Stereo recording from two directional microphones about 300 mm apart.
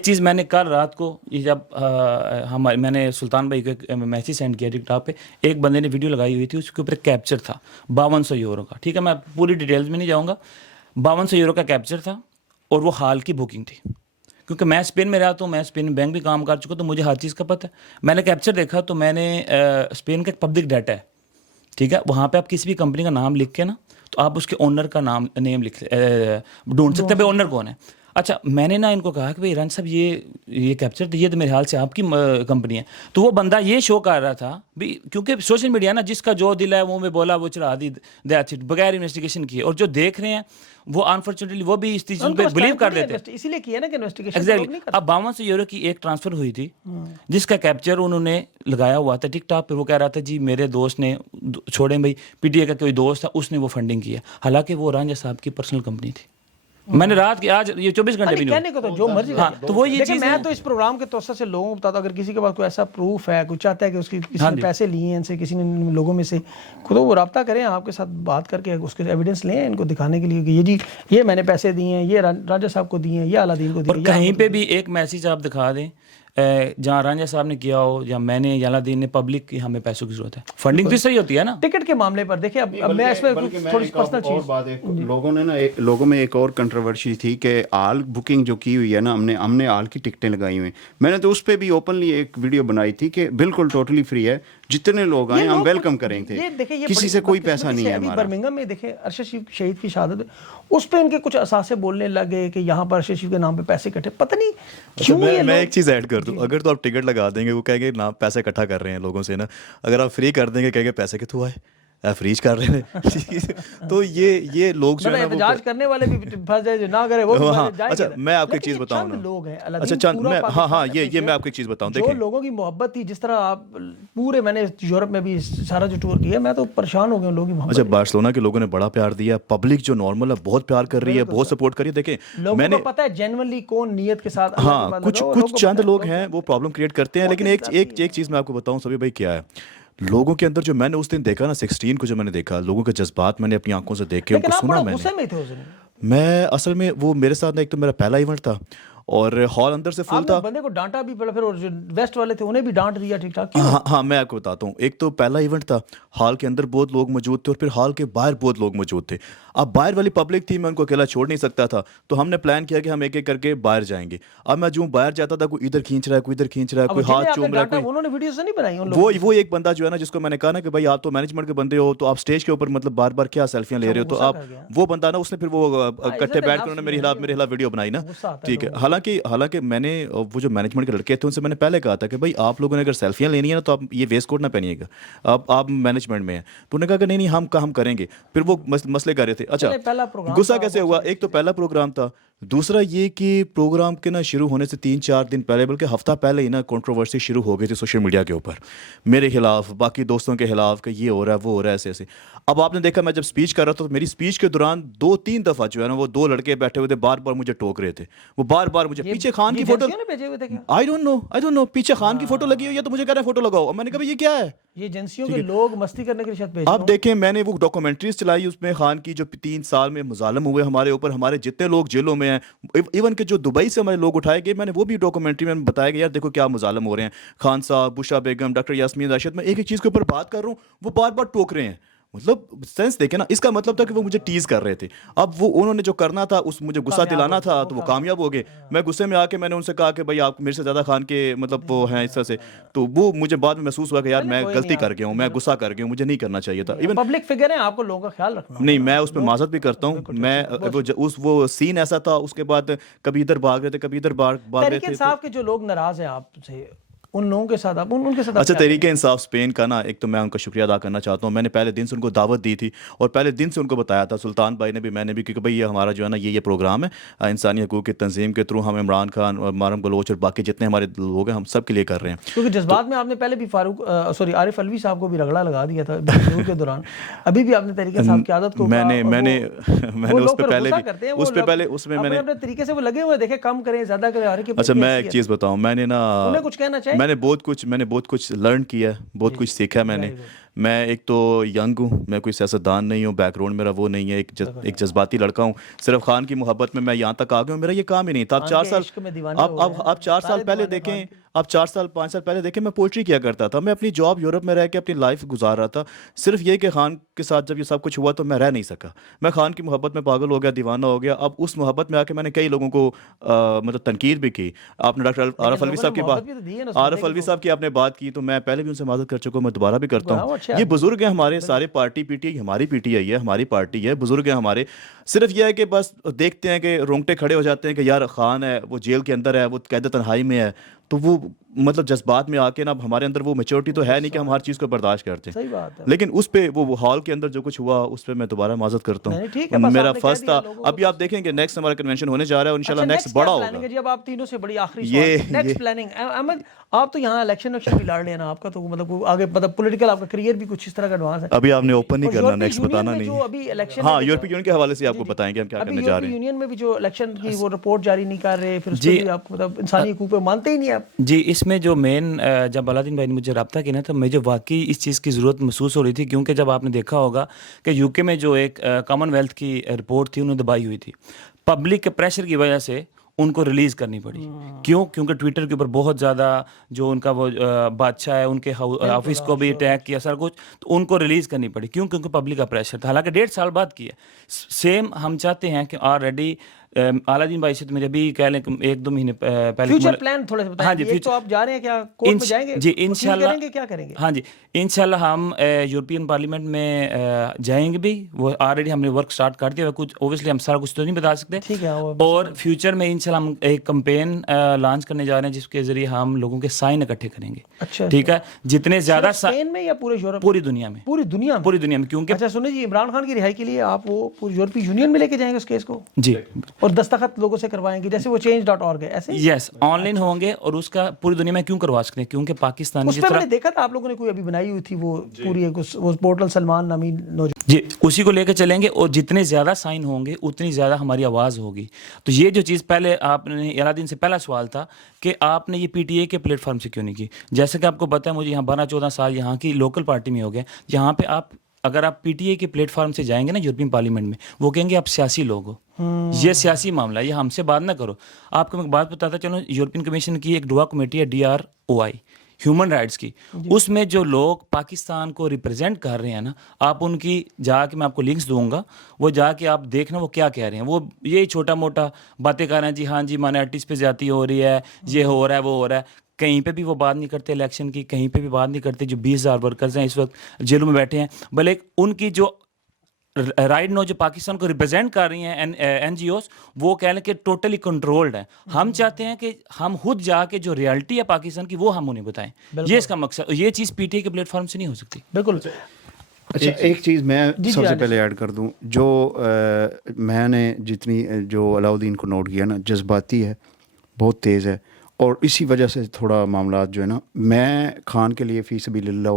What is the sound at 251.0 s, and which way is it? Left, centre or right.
Speech, right.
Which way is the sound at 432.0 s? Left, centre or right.
Centre.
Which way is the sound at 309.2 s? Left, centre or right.
Centre.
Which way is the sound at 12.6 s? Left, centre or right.
Right.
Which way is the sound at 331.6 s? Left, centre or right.
Centre.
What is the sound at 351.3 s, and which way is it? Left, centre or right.
Speech, centre.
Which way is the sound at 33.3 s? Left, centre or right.
Centre.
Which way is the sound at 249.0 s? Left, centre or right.
Centre.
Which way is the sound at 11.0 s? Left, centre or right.
Centre.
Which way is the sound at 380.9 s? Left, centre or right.
Centre.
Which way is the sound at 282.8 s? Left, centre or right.
Centre.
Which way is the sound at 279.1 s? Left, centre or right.
Centre.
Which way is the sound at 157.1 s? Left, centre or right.
Centre.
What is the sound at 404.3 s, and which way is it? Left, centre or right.
Speech, centre.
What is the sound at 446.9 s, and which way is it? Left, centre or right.
Speech, centre.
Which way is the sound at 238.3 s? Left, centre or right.
Centre.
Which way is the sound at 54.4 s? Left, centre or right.
Centre.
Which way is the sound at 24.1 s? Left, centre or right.
Centre.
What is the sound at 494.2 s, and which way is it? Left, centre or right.
Speech, centre.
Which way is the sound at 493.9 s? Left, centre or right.
Right.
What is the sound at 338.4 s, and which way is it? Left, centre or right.
Speech, centre.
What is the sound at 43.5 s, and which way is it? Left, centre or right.
Speech, centre.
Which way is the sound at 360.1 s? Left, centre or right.
Centre.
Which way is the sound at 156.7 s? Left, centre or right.
Right.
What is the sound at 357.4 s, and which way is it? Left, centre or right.
Speech, centre.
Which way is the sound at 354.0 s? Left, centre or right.
Centre.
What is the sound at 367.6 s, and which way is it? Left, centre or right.
Speech, centre.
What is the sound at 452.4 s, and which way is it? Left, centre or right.
Speech, centre.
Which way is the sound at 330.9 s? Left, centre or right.
Right.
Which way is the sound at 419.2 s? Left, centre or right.
Centre.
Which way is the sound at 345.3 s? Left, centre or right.
Centre.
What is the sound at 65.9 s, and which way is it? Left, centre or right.
Speech, centre.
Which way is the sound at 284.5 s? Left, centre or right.
Centre.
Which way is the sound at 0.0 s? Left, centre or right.
Centre.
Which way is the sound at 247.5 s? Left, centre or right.
Centre.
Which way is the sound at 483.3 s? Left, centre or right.
Centre.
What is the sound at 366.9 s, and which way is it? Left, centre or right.
Speech, right.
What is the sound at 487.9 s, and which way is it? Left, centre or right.
Speech, centre.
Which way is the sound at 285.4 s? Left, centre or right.
Centre.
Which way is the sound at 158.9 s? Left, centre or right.
Centre.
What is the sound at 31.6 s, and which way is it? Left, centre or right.
Speech, centre.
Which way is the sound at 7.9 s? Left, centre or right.
Centre.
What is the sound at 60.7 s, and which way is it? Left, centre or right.
Speech, centre.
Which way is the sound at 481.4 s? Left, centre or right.
Right.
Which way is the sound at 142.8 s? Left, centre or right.
Centre.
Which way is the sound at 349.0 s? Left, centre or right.
Centre.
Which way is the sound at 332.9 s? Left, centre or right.
Centre.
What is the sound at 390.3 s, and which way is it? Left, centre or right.
Speech, centre.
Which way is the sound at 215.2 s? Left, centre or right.
Centre.